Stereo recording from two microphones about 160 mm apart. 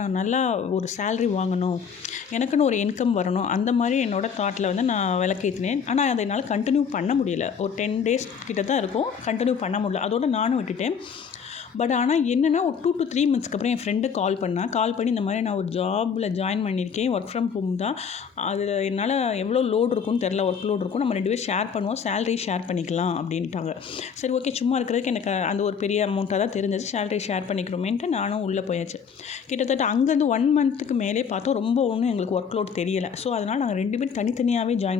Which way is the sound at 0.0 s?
50° left (ahead or behind).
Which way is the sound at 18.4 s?
45° left (ahead or behind).